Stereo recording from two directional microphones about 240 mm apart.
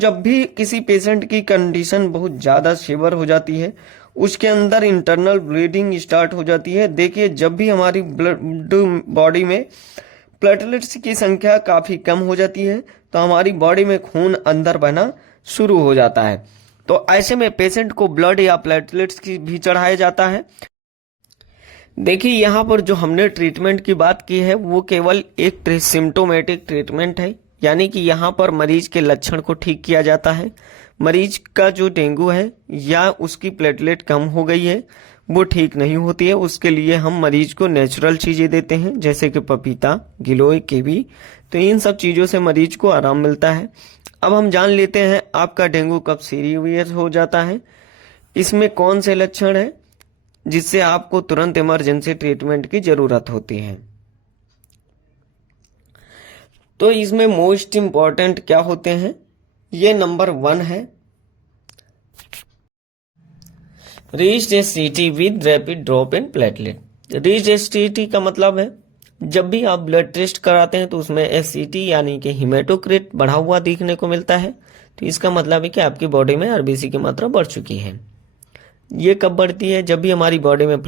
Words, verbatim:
जब भी किसी पेशेंट की कंडीशन बहुत ज़्यादा सीवियर हो जाती है, उसके अंदर इंटरनल ब्लीडिंग स्टार्ट हो जाती है। देखिए, जब भी हमारी ब्लड बॉडी में प्लेटलेट्स की संख्या काफ़ी कम हो जाती है तो हमारी बॉडी में खून अंदर बहना शुरू हो जाता है। तो ऐसे में पेशेंट को ब्लड या प्लेटलेट्स की भी चढ़ाया जाता है। देखिए, यहाँ पर जो हमने ट्रीटमेंट की बात की है वो केवल एक सिम्टोमेटिक ट्रीटमेंट है, यानी कि यहाँ पर मरीज के लक्षण को ठीक किया जाता है। मरीज का जो डेंगू है या उसकी प्लेटलेट कम हो गई है वो ठीक नहीं होती है, उसके लिए हम मरीज को नेचुरल चीजें देते हैं, जैसे कि पपीता, गिलोय, कीवी। तो इन सब चीजों से मरीज को आराम मिलता है। अब हम जान लेते हैं आपका डेंगू कब सीरियस हो जाता है, इसमें कौन से लक्षण है जिससे आपको तुरंत इमरजेंसी ट्रीटमेंट की जरूरत होती है। तो इसमें मोस्ट इंपॉर्टेंट क्या होते हैं, ये नंबर वन है reached STT with rapid drop in platelet. Reached STT का मतलब है जब भी आप ब्लड टेस्ट कराते हैं तो उसमें एससीटी यानी कि हीमेटोक्रिट बढ़ा हुआ देखने को मिलता है, तो इसका मतलब है कि आपकी बॉडी में आरबीसी की मात्रा बढ़ चुकी है। ये कब बढ़ती है, जब भी हमारी बॉडी में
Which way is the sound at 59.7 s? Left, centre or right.
Right.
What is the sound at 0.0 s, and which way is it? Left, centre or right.
Speech, right.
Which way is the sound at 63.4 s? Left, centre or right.
Right.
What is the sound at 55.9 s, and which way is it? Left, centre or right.
Speech, right.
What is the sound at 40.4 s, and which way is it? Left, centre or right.
Speech, right.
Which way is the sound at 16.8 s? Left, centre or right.
Right.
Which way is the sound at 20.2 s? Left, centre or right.
Right.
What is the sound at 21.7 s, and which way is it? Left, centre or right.
A man's voice, right.